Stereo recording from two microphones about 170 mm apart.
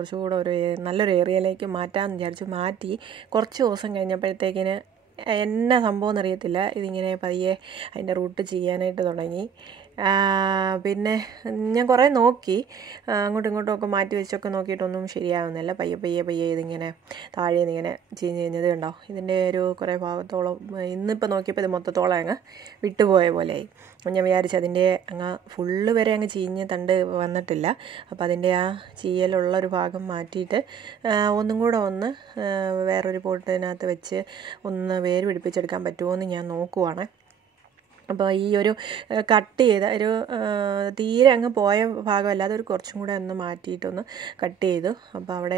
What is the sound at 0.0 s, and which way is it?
A woman's voice, 25° right (ahead or behind).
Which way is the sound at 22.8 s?
25° right (ahead or behind).